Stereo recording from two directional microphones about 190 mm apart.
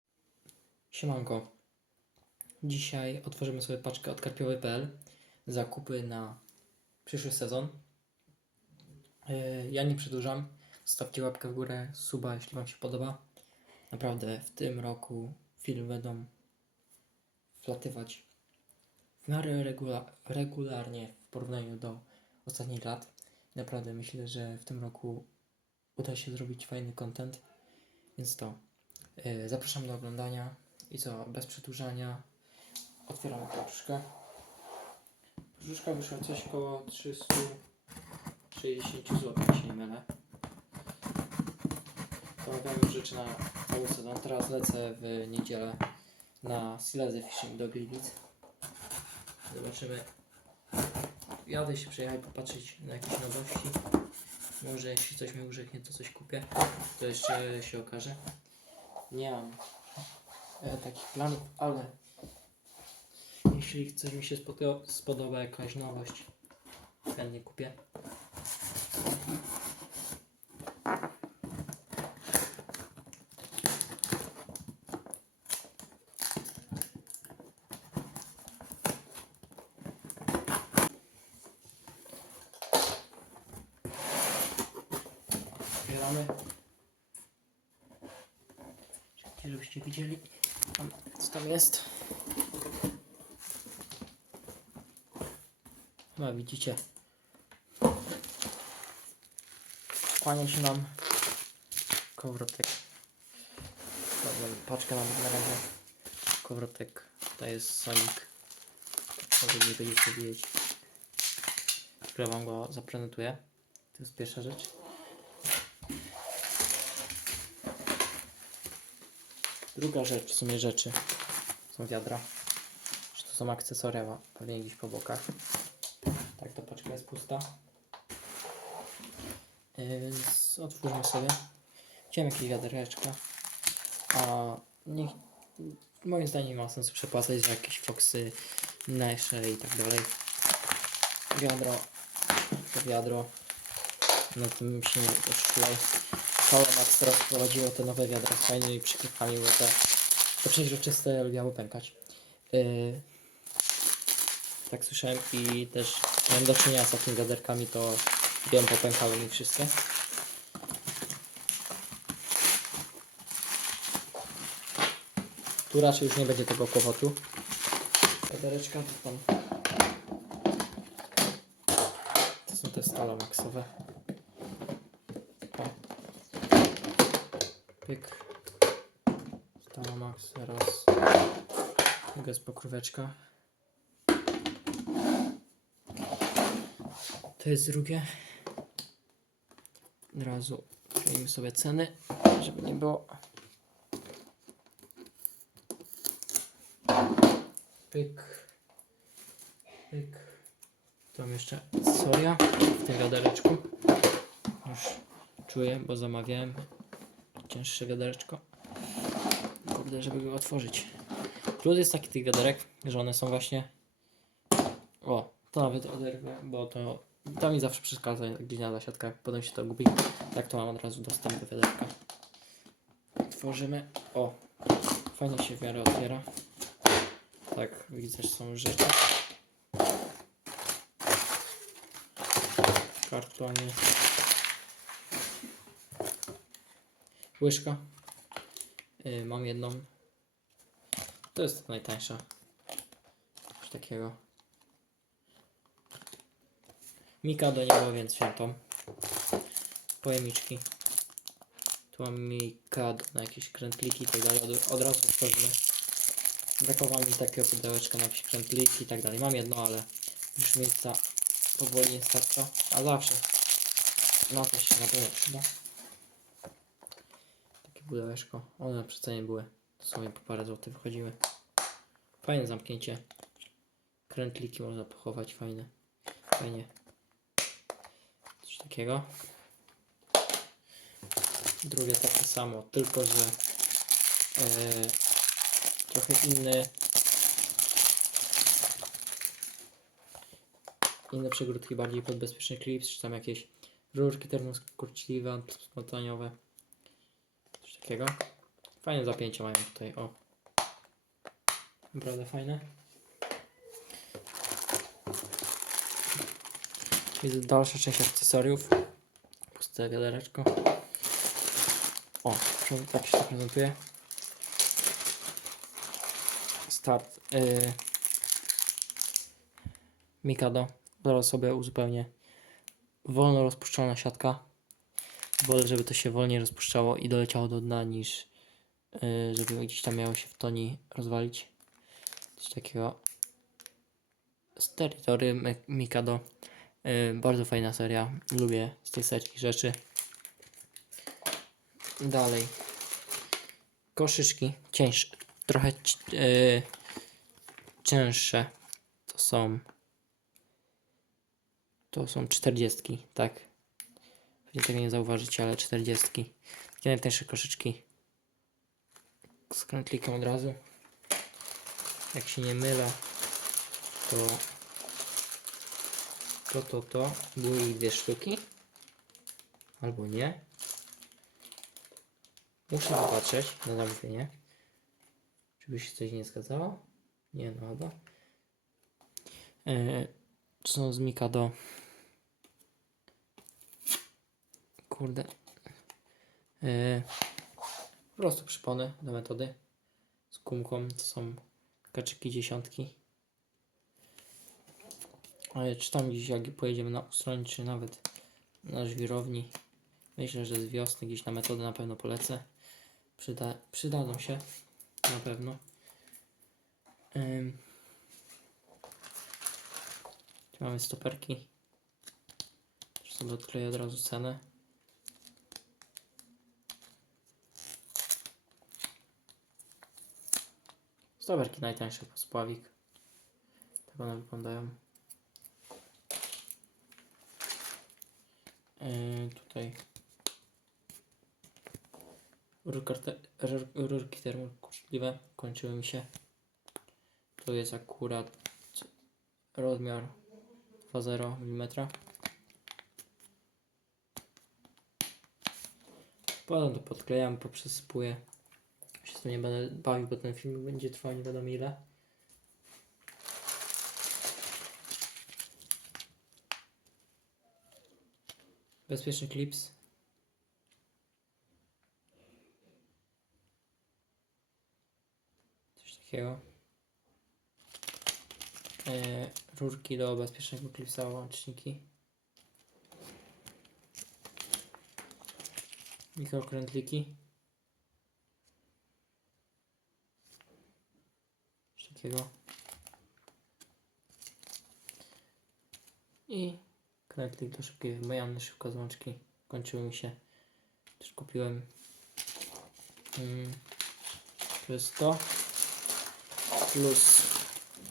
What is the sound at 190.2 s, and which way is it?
Speech, 40° right (ahead or behind).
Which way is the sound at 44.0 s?
30° right (ahead or behind).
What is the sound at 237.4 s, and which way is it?
Speech, 30° right (ahead or behind).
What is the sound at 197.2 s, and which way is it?
Wood, 20° right (ahead or behind).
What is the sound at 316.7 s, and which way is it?
Crumpling, 50° right (ahead or behind).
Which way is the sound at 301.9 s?
50° right (ahead or behind).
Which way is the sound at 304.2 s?
5° right (ahead or behind).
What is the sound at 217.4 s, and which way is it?
Speech, 30° right (ahead or behind).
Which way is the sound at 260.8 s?
40° right (ahead or behind).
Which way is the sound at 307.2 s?
45° right (ahead or behind).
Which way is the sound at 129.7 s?
20° right (ahead or behind).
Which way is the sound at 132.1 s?
35° right (ahead or behind).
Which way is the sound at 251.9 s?
30° right (ahead or behind).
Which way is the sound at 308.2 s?
45° right (ahead or behind).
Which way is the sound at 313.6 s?
55° right (ahead or behind).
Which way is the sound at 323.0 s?
50° right (ahead or behind).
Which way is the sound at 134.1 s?
10° right (ahead or behind).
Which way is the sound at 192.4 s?
25° right (ahead or behind).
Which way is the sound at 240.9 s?
30° right (ahead or behind).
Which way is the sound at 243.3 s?
20° right (ahead or behind).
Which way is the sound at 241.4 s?
30° right (ahead or behind).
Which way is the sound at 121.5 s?
15° right (ahead or behind).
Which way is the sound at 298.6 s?
30° right (ahead or behind).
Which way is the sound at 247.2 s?
40° right (ahead or behind).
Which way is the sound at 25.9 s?
25° right (ahead or behind).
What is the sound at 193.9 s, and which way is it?
Crushing, 55° right (ahead or behind).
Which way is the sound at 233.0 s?
35° right (ahead or behind).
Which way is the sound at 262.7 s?
30° right (ahead or behind).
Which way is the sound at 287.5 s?
35° right (ahead or behind).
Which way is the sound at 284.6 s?
40° right (ahead or behind).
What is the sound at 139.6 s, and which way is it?
Speech, 10° right (ahead or behind).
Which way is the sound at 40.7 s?
5° right (ahead or behind).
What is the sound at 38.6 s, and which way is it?
Speech, 30° right (ahead or behind).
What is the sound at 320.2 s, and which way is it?
Speech, 45° right (ahead or behind).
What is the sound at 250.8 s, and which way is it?
Crumpling, 30° right (ahead or behind).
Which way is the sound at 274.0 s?
35° right (ahead or behind).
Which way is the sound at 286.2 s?
35° right (ahead or behind).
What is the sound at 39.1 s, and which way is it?
Beatboxing, 5° right (ahead or behind).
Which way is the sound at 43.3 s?
10° right (ahead or behind).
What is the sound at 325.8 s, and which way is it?
Speech, 45° right (ahead or behind).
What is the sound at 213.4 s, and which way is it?
Speech, 35° right (ahead or behind).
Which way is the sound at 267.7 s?
30° right (ahead or behind).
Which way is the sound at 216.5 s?
45° right (ahead or behind).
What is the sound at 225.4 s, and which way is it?
Speech, 35° right (ahead or behind).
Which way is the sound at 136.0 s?
45° right (ahead or behind).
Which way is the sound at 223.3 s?
45° right (ahead or behind).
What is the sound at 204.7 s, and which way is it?
Speech, 35° right (ahead or behind).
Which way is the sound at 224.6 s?
25° right (ahead or behind).